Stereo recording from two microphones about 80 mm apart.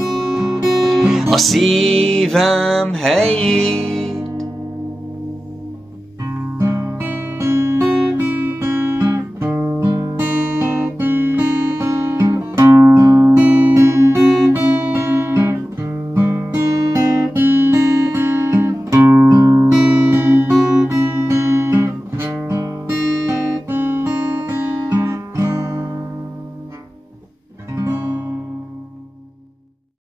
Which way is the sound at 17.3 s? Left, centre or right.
Right.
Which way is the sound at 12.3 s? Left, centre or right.
Right.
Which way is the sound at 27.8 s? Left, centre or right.
Right.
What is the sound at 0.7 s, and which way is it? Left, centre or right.
Guitar, centre.